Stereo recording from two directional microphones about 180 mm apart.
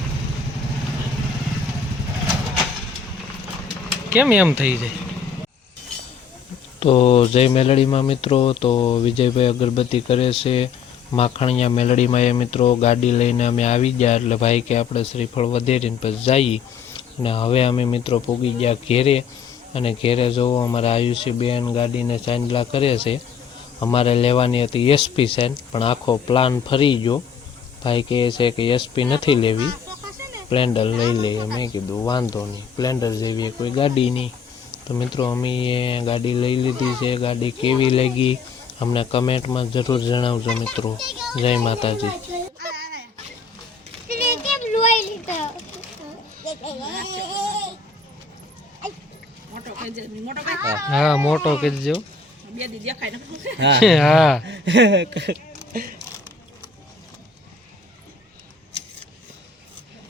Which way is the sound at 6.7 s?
30° left (ahead or behind).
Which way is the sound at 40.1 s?
25° left (ahead or behind).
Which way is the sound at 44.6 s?
40° left (ahead or behind).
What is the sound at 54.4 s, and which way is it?
Speech, 80° right.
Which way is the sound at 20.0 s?
30° left (ahead or behind).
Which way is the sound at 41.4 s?
30° left (ahead or behind).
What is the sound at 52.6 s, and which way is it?
Speech, 90° right.